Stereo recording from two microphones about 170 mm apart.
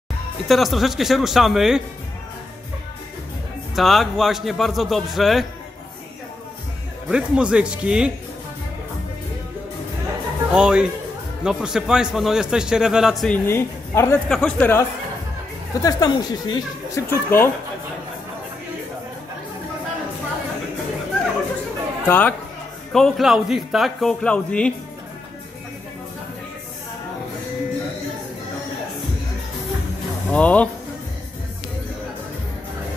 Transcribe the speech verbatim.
I teraz troszeczkę się ruszamy. Tak, właśnie, bardzo dobrze. W rytm muzyczki. Oj, no proszę Państwa, no jesteście rewelacyjni. Arletka, chodź teraz. To też tam musisz iść, szybciutko. Tak, koło Klaudii, tak, koło Klaudii. O.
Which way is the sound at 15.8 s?
20° left (ahead or behind).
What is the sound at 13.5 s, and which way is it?
Speech, 15° left (ahead or behind).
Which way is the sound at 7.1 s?
5° right (ahead or behind).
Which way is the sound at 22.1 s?
10° left (ahead or behind).